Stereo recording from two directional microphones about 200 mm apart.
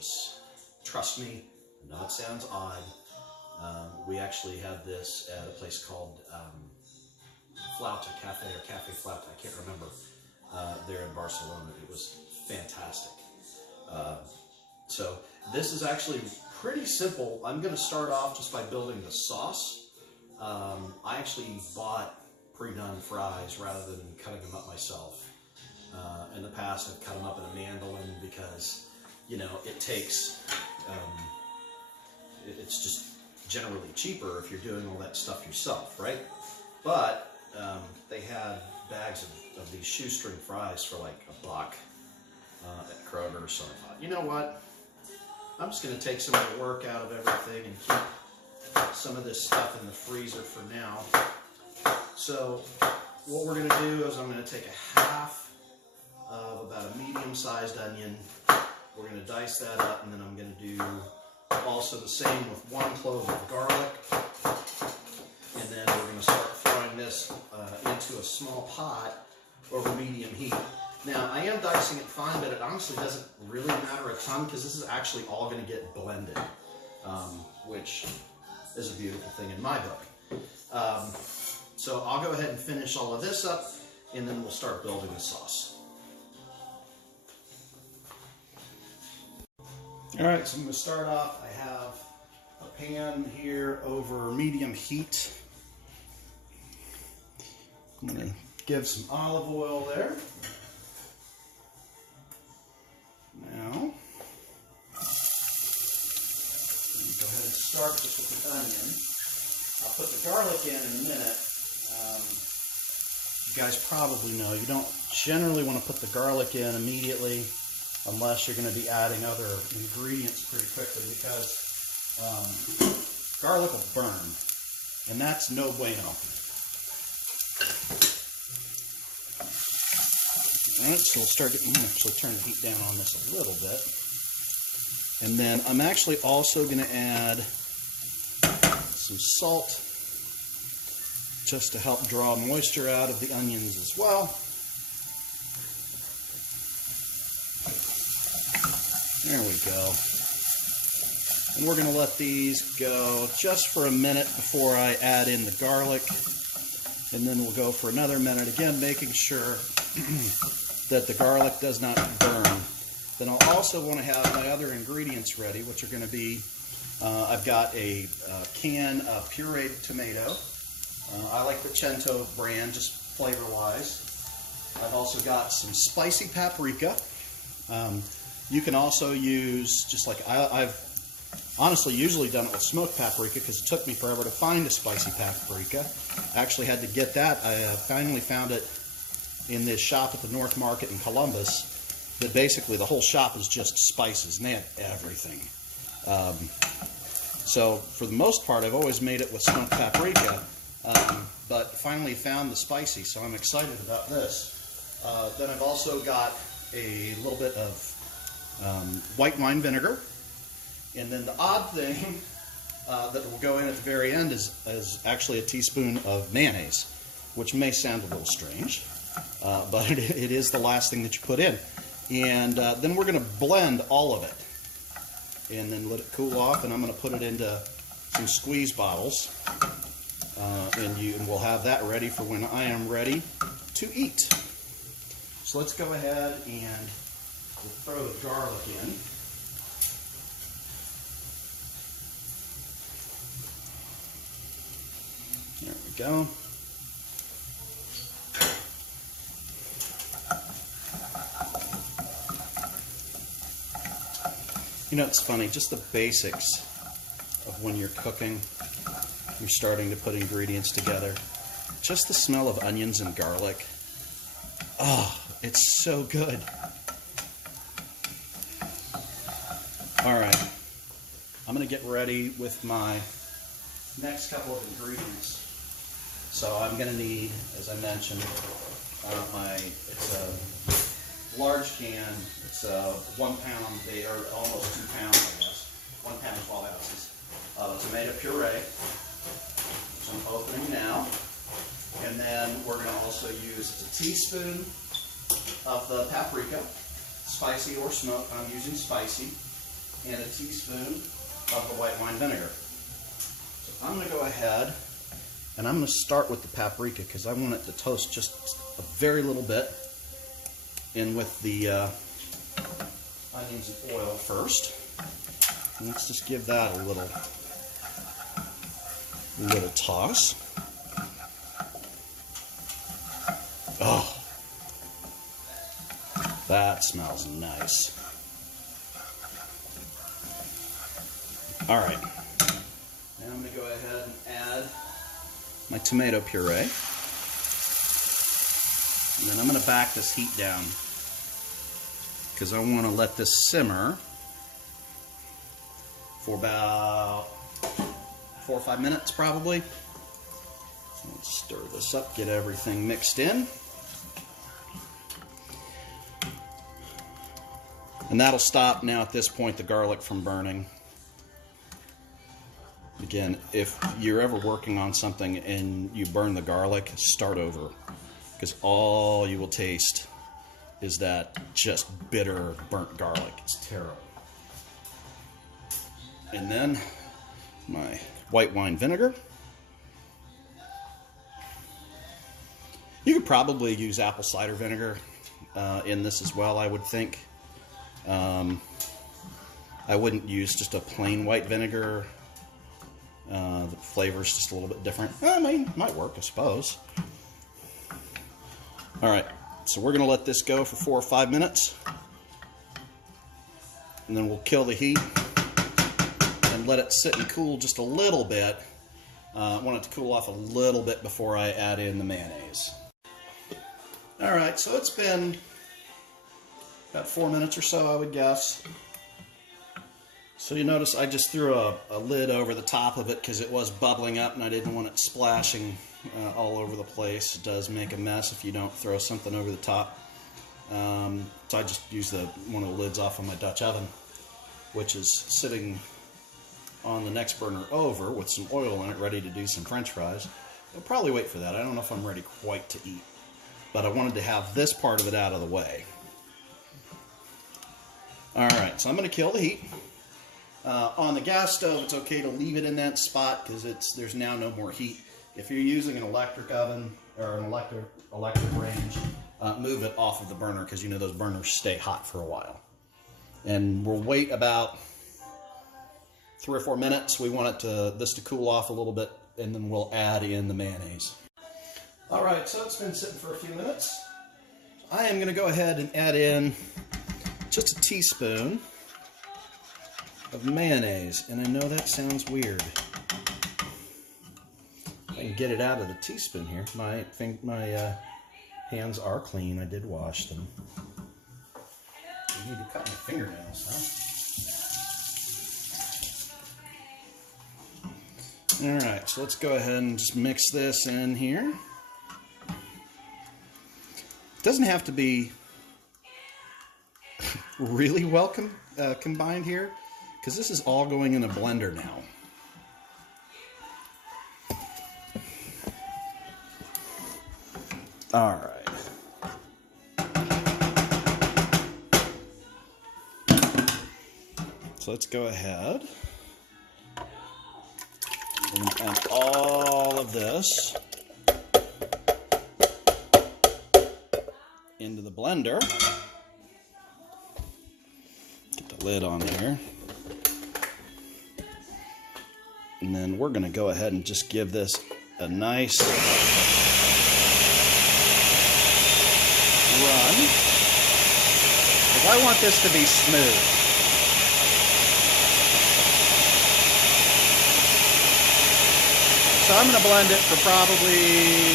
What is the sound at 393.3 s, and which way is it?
Speech, 45° left (ahead or behind).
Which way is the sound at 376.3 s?
50° left (ahead or behind).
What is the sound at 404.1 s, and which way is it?
Speech, 45° left (ahead or behind).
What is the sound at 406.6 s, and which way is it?
Speech, 50° left (ahead or behind).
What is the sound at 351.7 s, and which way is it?
Speech, 40° left (ahead or behind).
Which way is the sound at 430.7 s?
55° left (ahead or behind).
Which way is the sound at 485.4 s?
25° left (ahead or behind).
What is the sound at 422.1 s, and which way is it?
Speech, 40° left (ahead or behind).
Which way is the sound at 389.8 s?
45° left (ahead or behind).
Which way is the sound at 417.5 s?
50° left (ahead or behind).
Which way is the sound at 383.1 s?
45° left (ahead or behind).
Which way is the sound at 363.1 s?
45° left (ahead or behind).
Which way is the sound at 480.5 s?
35° left (ahead or behind).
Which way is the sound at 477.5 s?
45° left (ahead or behind).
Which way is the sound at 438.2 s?
45° left (ahead or behind).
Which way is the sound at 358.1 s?
45° left (ahead or behind).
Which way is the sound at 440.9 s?
45° left (ahead or behind).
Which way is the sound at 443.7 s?
45° left (ahead or behind).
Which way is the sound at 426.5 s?
55° left (ahead or behind).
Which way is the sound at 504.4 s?
50° left (ahead or behind).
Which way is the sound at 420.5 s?
30° left (ahead or behind).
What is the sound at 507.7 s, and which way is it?
Speech, 50° left (ahead or behind).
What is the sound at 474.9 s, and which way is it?
Speech, 40° left (ahead or behind).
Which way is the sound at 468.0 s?
30° left (ahead or behind).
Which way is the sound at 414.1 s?
60° left (ahead or behind).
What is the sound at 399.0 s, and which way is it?
Speech, 40° left (ahead or behind).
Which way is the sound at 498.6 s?
40° left (ahead or behind).